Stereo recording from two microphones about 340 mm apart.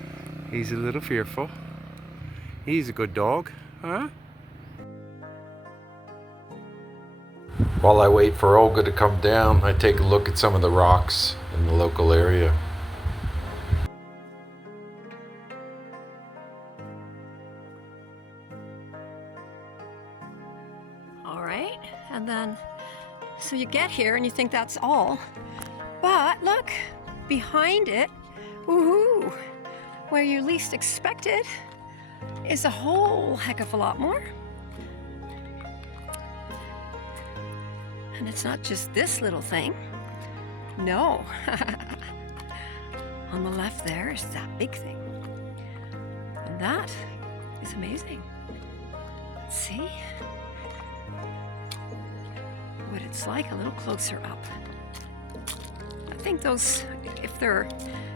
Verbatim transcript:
He's a little fearful. He's a good dog, huh? While I wait for Olga to come down, I take a look at some of the rocks in the local area. All right, and then, so you get here and you think that's all, but look, behind it, woohoo, where you least expect it, is a whole heck of a lot more. And it's not just this little thing. No. On the left there is that big thing. And that is amazing. Let's see what it's like a little closer up. I think those, if they're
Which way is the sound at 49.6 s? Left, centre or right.
Right.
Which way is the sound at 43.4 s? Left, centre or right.
Right.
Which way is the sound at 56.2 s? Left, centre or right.
Right.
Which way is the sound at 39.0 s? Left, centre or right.
Right.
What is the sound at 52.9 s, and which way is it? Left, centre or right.
Speech, right.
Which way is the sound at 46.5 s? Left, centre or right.
Right.